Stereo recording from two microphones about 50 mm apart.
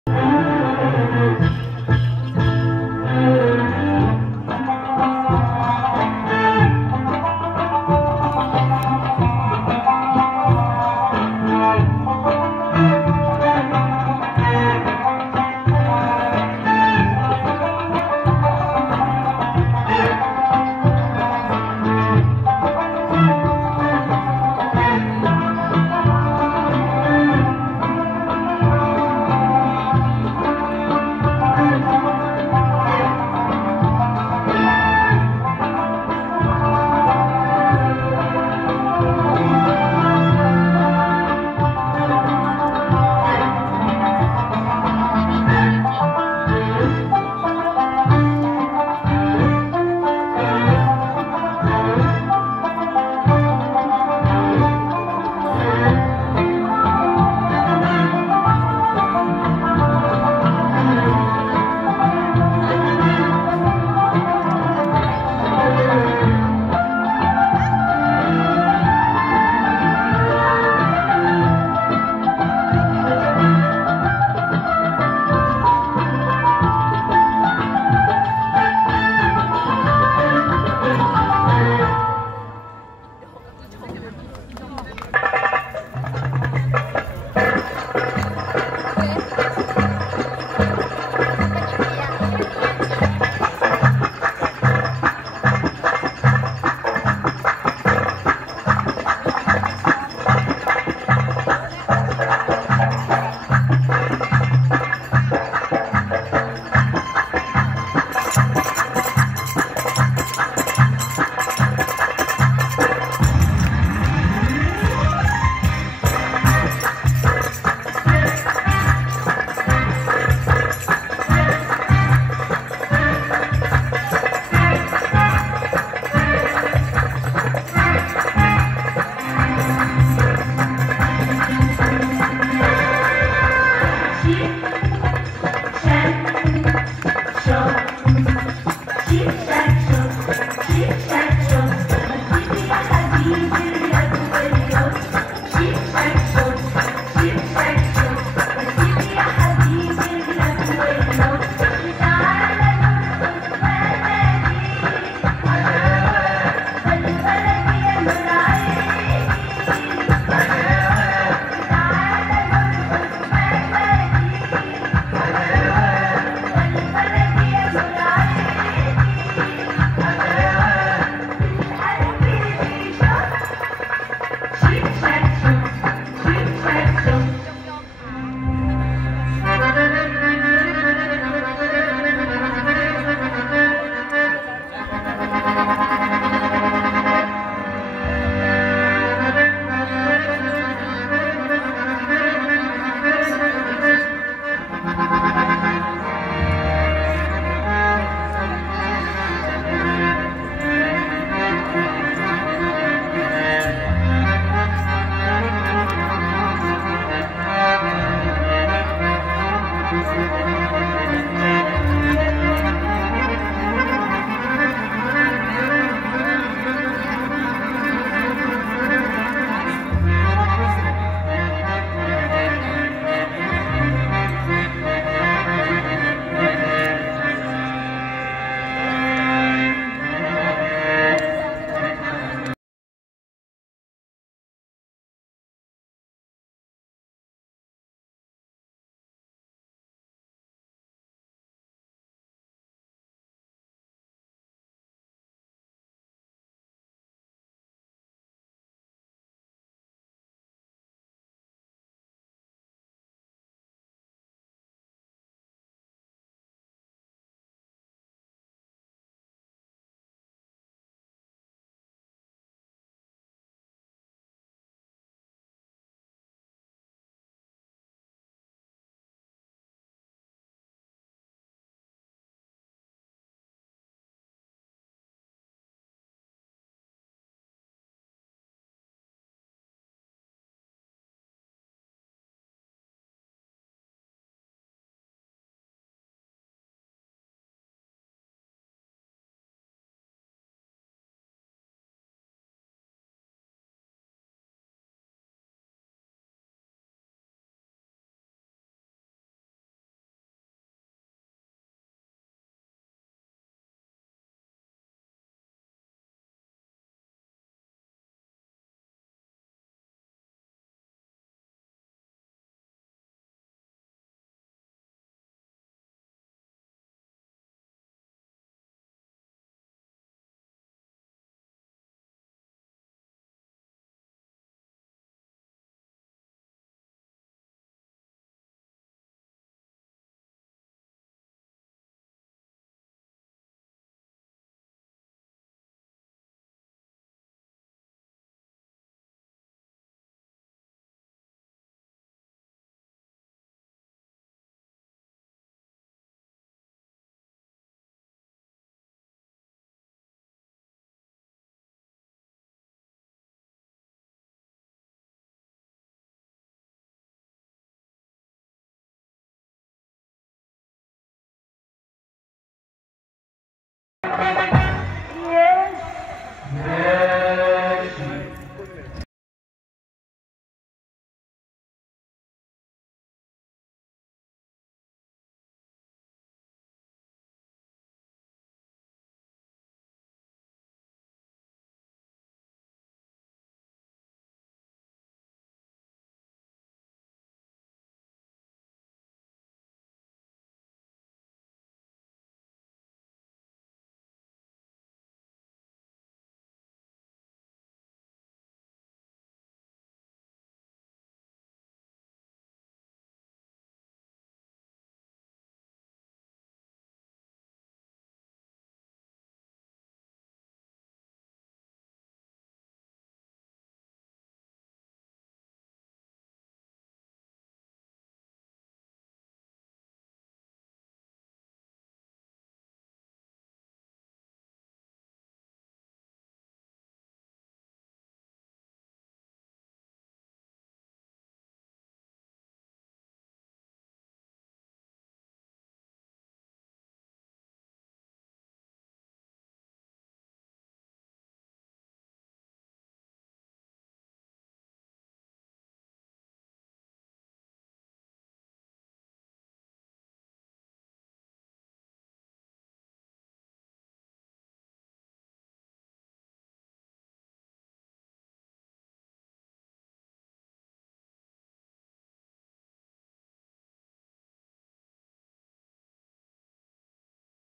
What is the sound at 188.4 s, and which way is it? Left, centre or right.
Music, centre.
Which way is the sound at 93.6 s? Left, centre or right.
Centre.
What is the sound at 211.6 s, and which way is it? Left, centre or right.
Music, centre.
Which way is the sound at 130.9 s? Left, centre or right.
Centre.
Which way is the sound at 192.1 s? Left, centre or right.
Centre.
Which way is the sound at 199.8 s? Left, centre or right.
Centre.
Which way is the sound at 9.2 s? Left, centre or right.
Centre.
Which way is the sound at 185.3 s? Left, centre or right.
Centre.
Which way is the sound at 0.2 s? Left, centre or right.
Centre.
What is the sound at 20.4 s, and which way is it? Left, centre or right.
Music, centre.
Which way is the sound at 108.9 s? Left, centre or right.
Right.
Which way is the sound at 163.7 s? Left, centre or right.
Centre.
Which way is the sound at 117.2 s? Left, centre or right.
Centre.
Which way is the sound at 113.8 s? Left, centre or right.
Centre.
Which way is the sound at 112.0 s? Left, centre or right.
Centre.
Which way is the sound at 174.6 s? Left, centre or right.
Centre.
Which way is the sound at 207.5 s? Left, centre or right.
Right.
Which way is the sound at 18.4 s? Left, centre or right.
Centre.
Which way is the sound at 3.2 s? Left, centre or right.
Centre.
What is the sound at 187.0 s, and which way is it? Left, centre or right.
Music, centre.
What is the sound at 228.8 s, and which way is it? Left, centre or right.
Music, centre.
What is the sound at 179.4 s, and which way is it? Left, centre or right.
Music, centre.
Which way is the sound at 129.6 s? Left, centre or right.
Centre.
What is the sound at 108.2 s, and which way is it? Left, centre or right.
Music, centre.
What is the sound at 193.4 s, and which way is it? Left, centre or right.
Music, centre.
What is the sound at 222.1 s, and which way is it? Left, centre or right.
Music, centre.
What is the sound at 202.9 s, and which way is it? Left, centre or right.
Music, centre.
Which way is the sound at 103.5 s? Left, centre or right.
Centre.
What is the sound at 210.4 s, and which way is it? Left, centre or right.
Music, right.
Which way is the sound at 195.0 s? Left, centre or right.
Centre.